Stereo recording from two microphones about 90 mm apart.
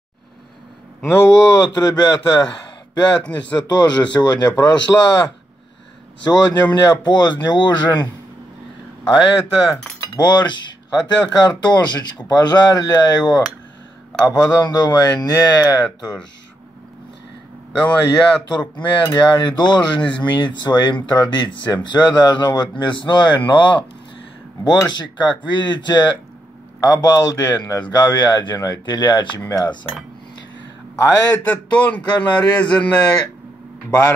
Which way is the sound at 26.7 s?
50° left (ahead or behind).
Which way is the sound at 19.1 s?
55° left (ahead or behind).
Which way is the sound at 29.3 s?
40° left (ahead or behind).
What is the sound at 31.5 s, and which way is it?
Speech, 20° left (ahead or behind).